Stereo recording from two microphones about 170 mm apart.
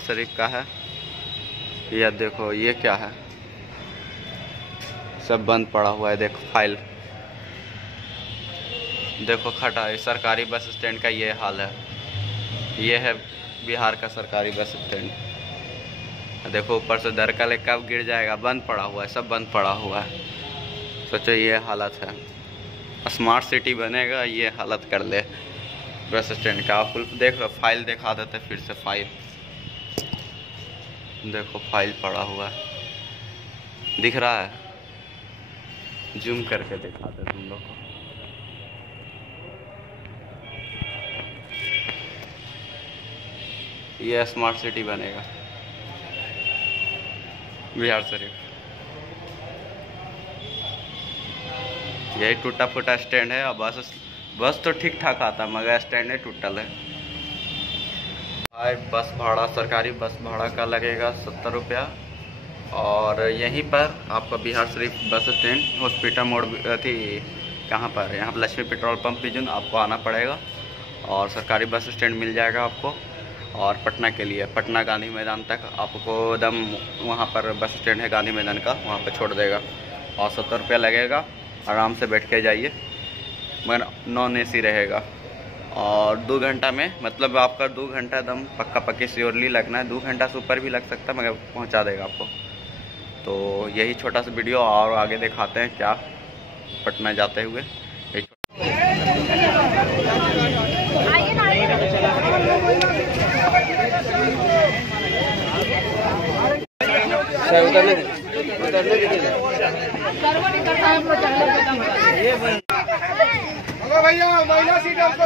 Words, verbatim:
शरीफ का है। यह देखो ये क्या है, सब बंद पड़ा हुआ है। देखो फाइल, देखो खटा है। सरकारी बस स्टैंड का ये हाल है। ये है बिहार का सरकारी बस स्टैंड। देखो ऊपर से दरकल कब गिर जाएगा, बंद पड़ा हुआ है, सब बंद पड़ा हुआ है। सोचो ये हालत है। स्मार्ट सिटी बनेगा, ये हालत कर ले बस स्टैंड का। आप देख लो, फाइल दिखा देते फिर से। फाइल देखो, फाइल पड़ा हुआ है, दिख रहा है? जूम करके दिखाते तुम लोग को। ये स्मार्ट सिटी बनेगा बिहार शरीफ। यही टूटा फूटा स्टैंड है। और बस बस तो ठीक ठाक आता, मगर स्टैंड है टूटल है। बस भाड़ा, सरकारी बस भाड़ा का लगेगा सत्तर रुपया। और यहीं पर आपका Bihar Sharif bus stand, hospital मोड़ थी, कहाँ पर, यहाँ पर लक्ष्मी पेट्रोल पंप भी आपको आना पड़ेगा। और सरकारी बस स्टैंड मिल जाएगा आपको। और पटना के लिए, पटना गांधी मैदान तक आपको एकदम वहाँ पर बस स्टैंड है गांधी मैदान का, वहाँ पर छोड़ देगा। और सत्तर रुपया लगेगा, आराम से बैठ के जाइए, मगर नॉन ए सी रहेगा। और दो घंटा में, मतलब आपका दो घंटा एकदम पक्का पक्की श्योरली लगना है। दो घंटा से ऊपर भी लग सकता है, मगर पहुँचा देगा आपको। तो यही छोटा सा वीडियो, और आगे दिखाते हैं क्या पटना जाते हुए। हेलो भैया, महिला सीट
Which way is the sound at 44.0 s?
5° left (ahead or behind).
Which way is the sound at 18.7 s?
5° left (ahead or behind).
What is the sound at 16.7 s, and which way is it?
A man's voice, centre (ahead or behind).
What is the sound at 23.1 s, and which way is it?
A man's voice, 5° right (ahead or behind).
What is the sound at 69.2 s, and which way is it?
A man's voice, centre (ahead or behind).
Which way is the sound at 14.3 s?
30° left (ahead or behind).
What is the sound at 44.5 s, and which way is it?
Speech, 20° left (ahead or behind).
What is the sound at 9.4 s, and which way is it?
A man's voice, centre (ahead or behind).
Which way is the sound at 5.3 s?
35° right (ahead or behind).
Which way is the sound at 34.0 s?
10° right (ahead or behind).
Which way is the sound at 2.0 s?
15° right (ahead or behind).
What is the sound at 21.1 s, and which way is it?
Speech, 15° right (ahead or behind).